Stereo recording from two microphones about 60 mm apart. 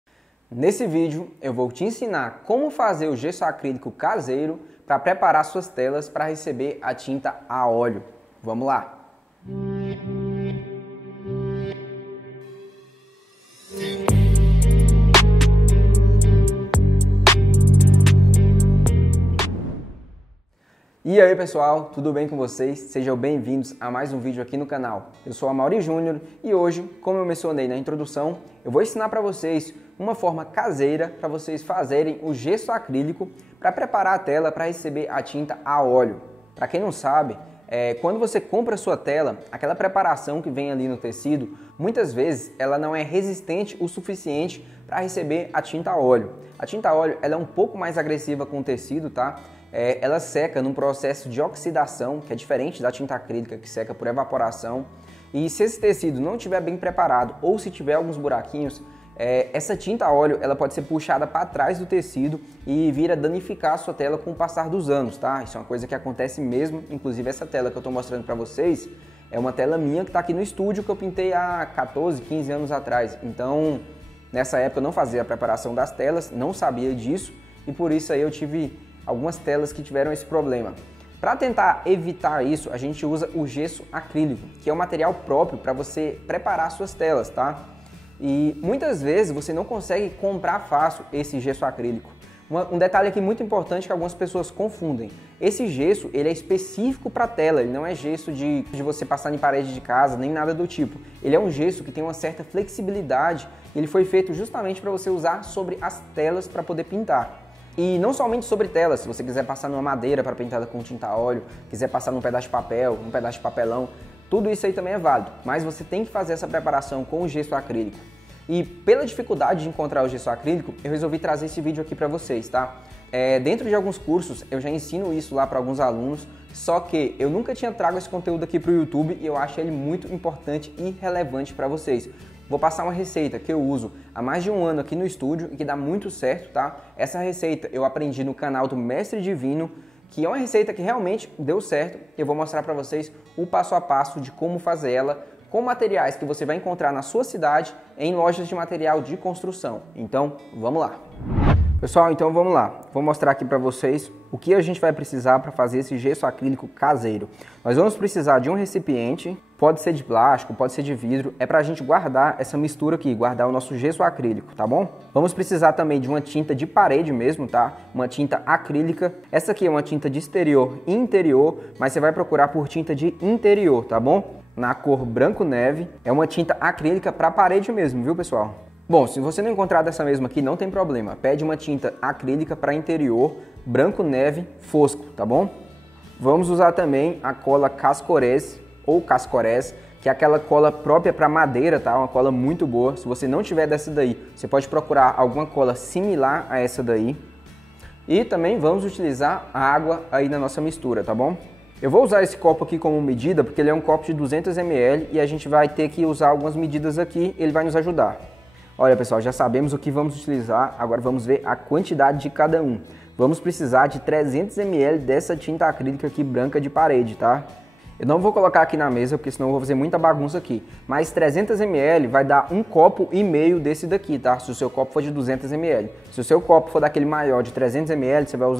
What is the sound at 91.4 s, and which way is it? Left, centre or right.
A woman's voice, centre.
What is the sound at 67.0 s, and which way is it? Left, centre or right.
Speech, centre.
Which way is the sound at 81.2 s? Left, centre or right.
Centre.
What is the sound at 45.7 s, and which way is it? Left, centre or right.
Speech, centre.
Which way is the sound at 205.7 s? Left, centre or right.
Centre.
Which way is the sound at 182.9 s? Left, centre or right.
Centre.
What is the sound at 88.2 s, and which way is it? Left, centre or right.
Speech, centre.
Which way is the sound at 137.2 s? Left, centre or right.
Centre.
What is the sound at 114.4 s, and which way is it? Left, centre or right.
Speech, centre.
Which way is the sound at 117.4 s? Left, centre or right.
Centre.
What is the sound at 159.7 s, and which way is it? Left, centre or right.
Speech, left.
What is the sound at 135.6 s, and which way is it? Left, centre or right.
Speech, centre.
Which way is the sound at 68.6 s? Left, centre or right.
Centre.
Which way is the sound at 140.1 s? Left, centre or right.
Centre.